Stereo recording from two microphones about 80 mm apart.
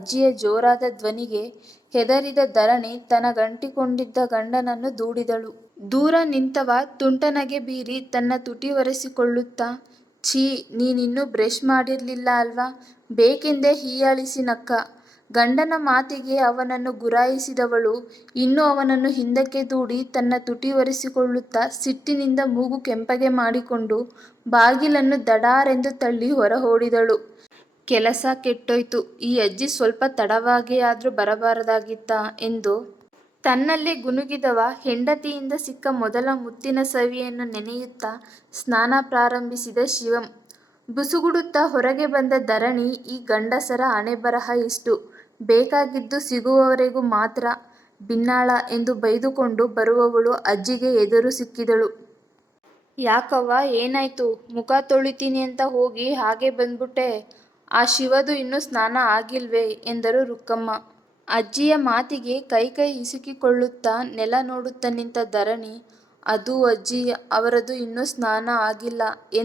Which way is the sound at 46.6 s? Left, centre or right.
Centre.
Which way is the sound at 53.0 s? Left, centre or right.
Right.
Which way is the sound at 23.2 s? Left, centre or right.
Centre.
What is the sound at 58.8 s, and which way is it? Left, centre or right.
A woman's voice, right.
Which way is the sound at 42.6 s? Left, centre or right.
Right.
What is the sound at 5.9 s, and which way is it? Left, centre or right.
A woman's voice, centre.